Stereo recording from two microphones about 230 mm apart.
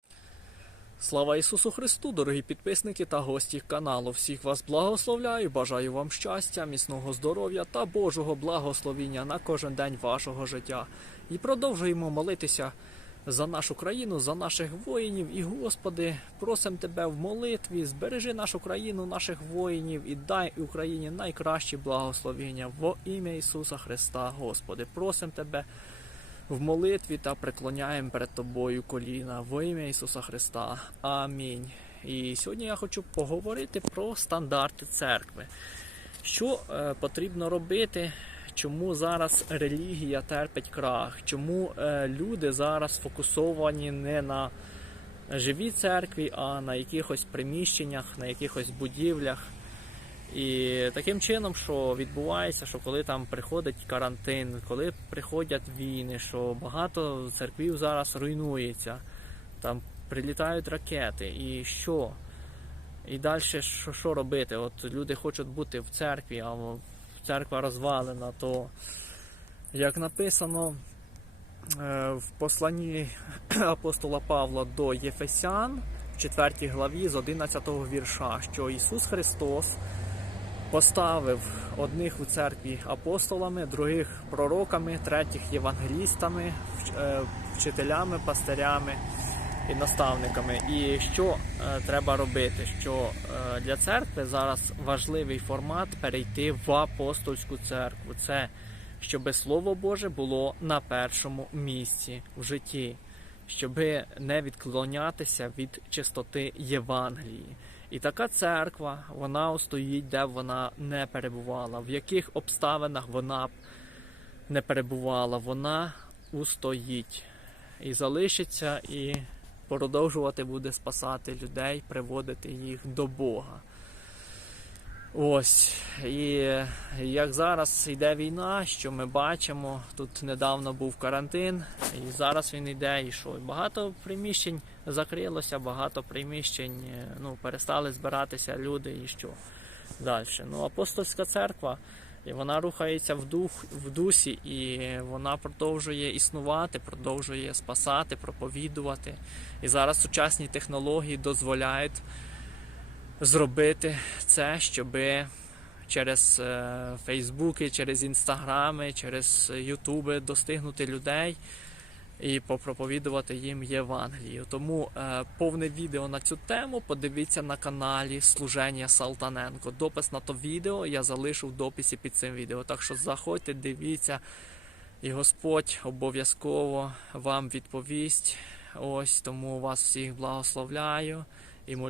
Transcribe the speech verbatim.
Слава Ісусу Христу, дорогі підписники та гості каналу. Всіх вас благословляю, бажаю вам щастя, міцного здоров'я та Божого благословіння на кожен день вашого життя. І продовжуємо молитися за нашу країну, за наших воїнів. І, Господи, просимо Тебе в молитві, збережи нашу країну, наших воїнів і дай Україні найкращі благословення во ім'я Ісуса Христа, Господи. Просимо Тебе в молитві та преклоняємо перед Тобою коліна во ім'я Ісуса Христа. Амінь. І сьогодні я хочу поговорити про стандарти церкви. Що е, потрібно робити, чому зараз релігія терпить крах, чому е, люди зараз фокусовані не на живій церкві, а на якихось приміщеннях, на якихось будівлях. І таким чином, що відбувається, що коли там приходить карантин, коли приходять війни, що багато церквів зараз руйнується, там прилітають ракети, і що? І далі що, що робити? От люди хочуть бути в церкві, а церква розвалена, то, як написано в посланні апостола Павла до Єфесян, в четвертій главі з одинадцятого вірша, що Ісус Христос поставив одних у церкві апостолами, других пророками, третіх євангелістами, вчителями, пастирями і наставниками. І що е, треба робити? Що е, для церкви зараз важливий формат перейти в апостольську церкву. Це, щоб Слово Боже було на першому місці в житті, щоб не відклонятися від чистоти Євангелії. І така церква, вона стоїть, де б вона не перебувала, в яких обставинах вона б не перебувала, вона устоїть і залишиться, і продовжувати буде спасати людей, приводити їх до Бога. Ось. І як зараз йде війна, що ми бачимо, тут недавно був карантин, і зараз він йде, і що? Багато приміщень закрилося, багато приміщень, ну, перестали збиратися люди, і що? Далі. Ну, апостольська церква, і вона рухається в, дух, в дусі, і вона продовжує існувати, продовжує спасати, проповідувати. І зараз сучасні технології дозволяють зробити це, щоб через Фейсбуки, через Інстаграми, через Ютуби достигнути людей і попроповідувати їм Євангелію. Тому е, повне відео на цю тему подивіться на каналі Служення Салтаненко. Допис на то відео я залишу в дописі під цим відео. Так що заходьте, дивіться, і Господь обов'язково вам відповість. Ось, тому вас всіх благословляю і молю.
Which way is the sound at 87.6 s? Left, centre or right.
Centre.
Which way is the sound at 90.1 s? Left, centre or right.
Right.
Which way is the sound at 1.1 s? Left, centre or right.
Centre.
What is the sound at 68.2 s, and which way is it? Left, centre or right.
Speech, centre.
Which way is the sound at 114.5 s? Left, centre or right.
Centre.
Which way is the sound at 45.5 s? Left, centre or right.
Centre.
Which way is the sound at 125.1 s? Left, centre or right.
Centre.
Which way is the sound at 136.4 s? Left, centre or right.
Centre.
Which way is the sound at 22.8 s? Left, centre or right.
Centre.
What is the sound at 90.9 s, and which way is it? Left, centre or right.
Speech, centre.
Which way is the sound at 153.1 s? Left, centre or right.
Centre.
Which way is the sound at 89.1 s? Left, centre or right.
Right.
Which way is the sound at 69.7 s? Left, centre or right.
Centre.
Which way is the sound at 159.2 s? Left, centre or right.
Centre.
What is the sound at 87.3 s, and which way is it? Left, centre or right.
Vehicle, right.